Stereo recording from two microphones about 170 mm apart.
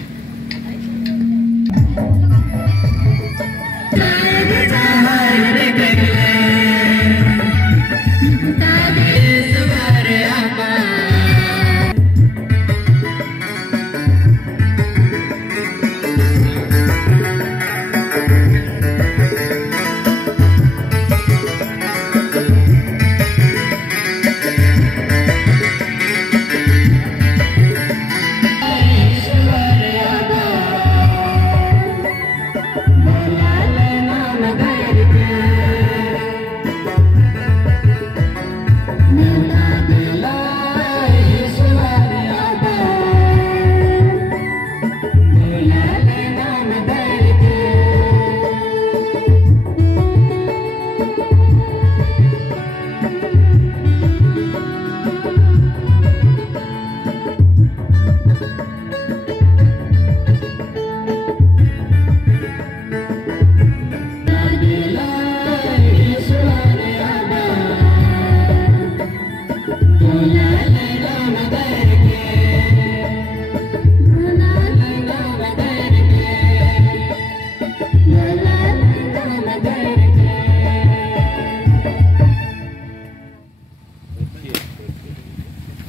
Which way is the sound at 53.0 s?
40° left (ahead or behind).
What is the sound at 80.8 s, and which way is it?
Music, 50° left (ahead or behind).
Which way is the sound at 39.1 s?
20° left (ahead or behind).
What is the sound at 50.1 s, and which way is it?
Music, 70° left (ahead or behind).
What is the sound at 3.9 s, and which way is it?
Music, 15° left (ahead or behind).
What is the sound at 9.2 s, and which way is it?
Music, 10° right (ahead or behind).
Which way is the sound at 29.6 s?
50° right (ahead or behind).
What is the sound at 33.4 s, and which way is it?
Music, 35° right (ahead or behind).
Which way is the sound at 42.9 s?
35° left (ahead or behind).